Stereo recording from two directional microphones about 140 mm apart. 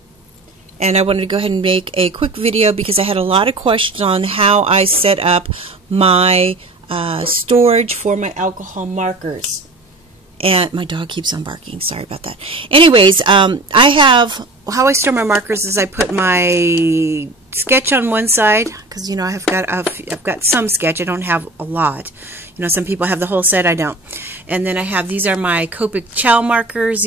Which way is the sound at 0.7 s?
50° right (ahead or behind).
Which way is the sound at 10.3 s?
40° right (ahead or behind).